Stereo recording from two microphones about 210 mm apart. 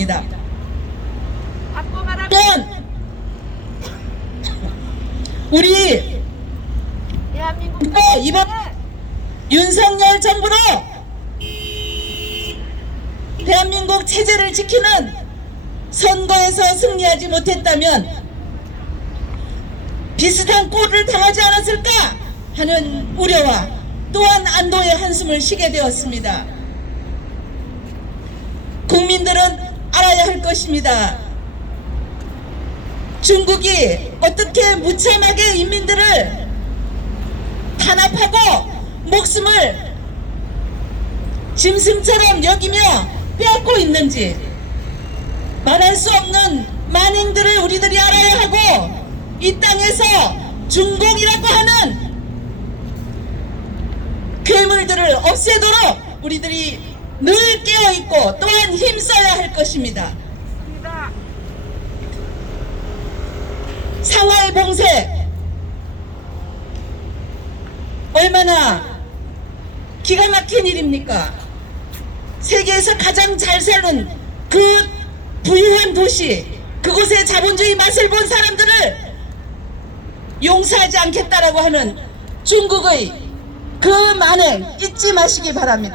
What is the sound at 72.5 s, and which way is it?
Speech, 35° right (ahead or behind).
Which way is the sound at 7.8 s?
35° right (ahead or behind).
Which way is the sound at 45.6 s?
35° right (ahead or behind).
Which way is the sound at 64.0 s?
35° right (ahead or behind).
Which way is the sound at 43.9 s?
30° right (ahead or behind).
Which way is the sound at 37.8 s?
35° right (ahead or behind).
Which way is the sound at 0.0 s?
35° right (ahead or behind).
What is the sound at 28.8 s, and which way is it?
A woman's voice, 30° right (ahead or behind).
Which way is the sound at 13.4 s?
35° right (ahead or behind).